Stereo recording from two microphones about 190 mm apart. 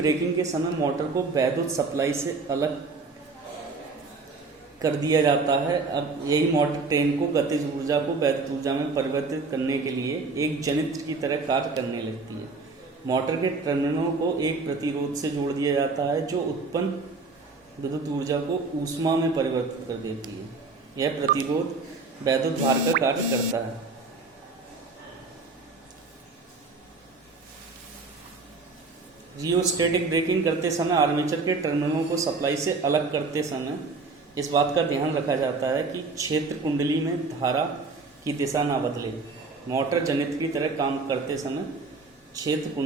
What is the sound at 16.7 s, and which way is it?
A man's voice, 20° right (ahead or behind).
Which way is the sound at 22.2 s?
15° right (ahead or behind).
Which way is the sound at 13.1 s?
20° right (ahead or behind).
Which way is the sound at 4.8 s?
20° right (ahead or behind).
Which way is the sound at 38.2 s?
15° right (ahead or behind).